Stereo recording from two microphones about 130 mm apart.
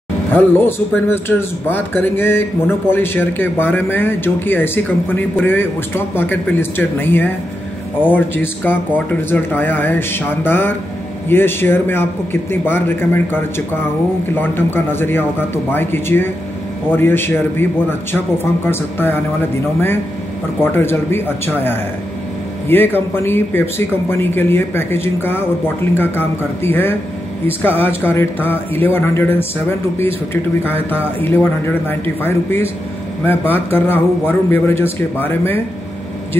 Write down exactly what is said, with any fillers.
Hello super investors, बात करेंगे एक मोनोपोली शेयर के बारे में जो कि ऐसी कंपनी पूरे स्टॉक मार्केट पे लिस्टेड नहीं है और जिसका क्वार्टर रिजल्ट आया है शानदार। ये शेयर मैं आपको कितनी बार रिकमेंड कर चुका हूँ कि लॉन्ग टर्म का नज़रिया होगा तो बाय कीजिए और ये शेयर भी बहुत अच्छा परफॉर्म कर सकता है आने वाले दिनों में और क्वार्टर रिजल्ट भी अच्छा आया है। ये कंपनी पेप्सी कंपनी के लिए पैकेजिंग का और बॉटलिंग का काम करती है। इसका आज का रेट था eleven hundred and seven rupees fifty to भी खाया था eleven hundred and ninety five rupees. मैं बात कर रहा हूँ वरुण बेवरेजेस के बारे में।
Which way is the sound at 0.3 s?
15° left (ahead or behind).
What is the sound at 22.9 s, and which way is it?
Speech, 15° left (ahead or behind).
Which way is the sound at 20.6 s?
15° left (ahead or behind).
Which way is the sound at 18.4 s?
20° left (ahead or behind).